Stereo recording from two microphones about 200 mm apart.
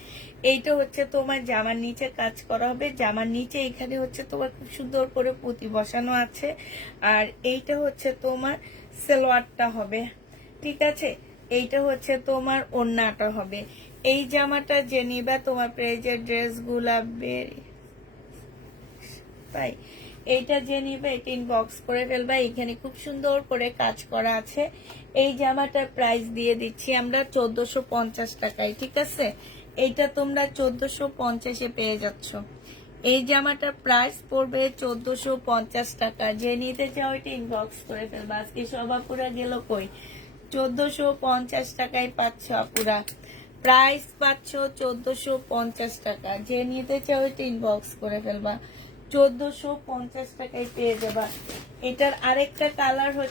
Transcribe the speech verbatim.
এইটা হচ্ছে তোমার জামার নিচে কাজ করা হবে। জামার নিচে এখানে হচ্ছে তোমার খুব সুন্দর করে পুঁতি বসানো আছে। আর এইটা হচ্ছে তোমার সালোয়ারটা হবে, ঠিক আছে। এইটা হচ্ছে তোমার ওড়নাটা হবে। এই জামাটা যে নিবা তোমার প্রাইজের ড্রেসগুলা বের তাই এইটা যে নিবে এটা ইনবক্স করে ফেলবা। এখানে খুব সুন্দর করে কাজ করা আছে। এই জামাটার প্রাইস দিয়ে দিচ্ছি আমরা চোদ্দশো পঞ্চাশ টাকায়, ঠিক আছে। এইটা তোমরা চোদ্দশো পঞ্চাশে পেয়ে যাচ্ছ। এই জামাটার প্রাইস পড়বে চোদ্দশো পঞ্চাশ টাকা। যে নিতে চাও এটা ইনবক্স করে ফেলবা। আজকে সব আপুরা গেল কই? চোদ্দশো পঞ্চাশ টাকায় পাচ্ছ আপুরা, প্রাইস পাচ্ছ চোদ্দশো পঞ্চাশ টাকা। যে নিতে চাও এটা ইনবক্স করে ফেলবা। চোদ্দশো পঞ্চাশ টাকায় পেয়ে যাবা। এটার আরেকটা কালার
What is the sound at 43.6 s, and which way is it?
A woman's voice, 35° left (ahead or behind).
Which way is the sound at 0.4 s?
40° left (ahead or behind).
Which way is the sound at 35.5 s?
35° left (ahead or behind).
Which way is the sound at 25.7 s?
35° left (ahead or behind).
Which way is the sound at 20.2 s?
40° left (ahead or behind).